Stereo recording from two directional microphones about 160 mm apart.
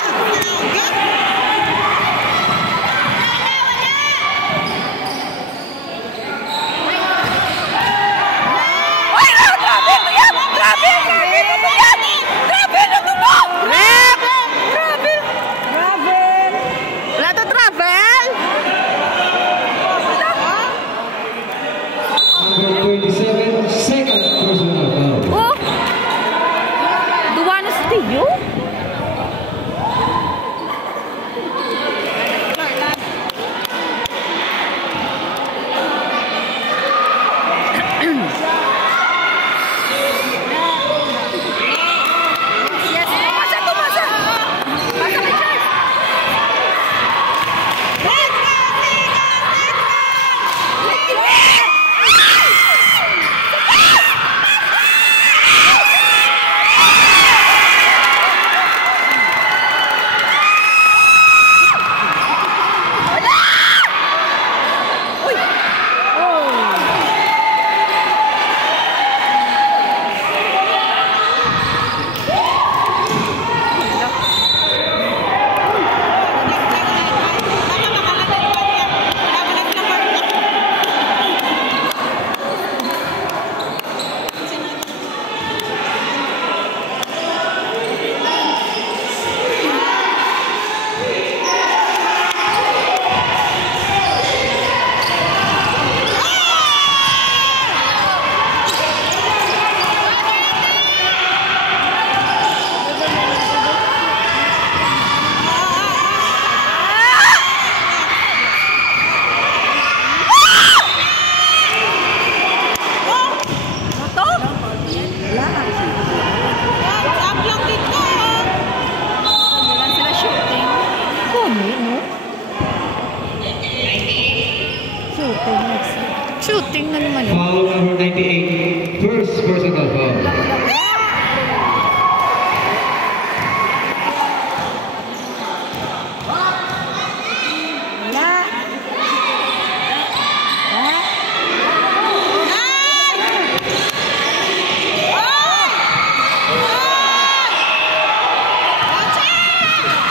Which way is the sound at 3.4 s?
45° right (ahead or behind).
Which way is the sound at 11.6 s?
40° left (ahead or behind).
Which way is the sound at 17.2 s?
15° right (ahead or behind).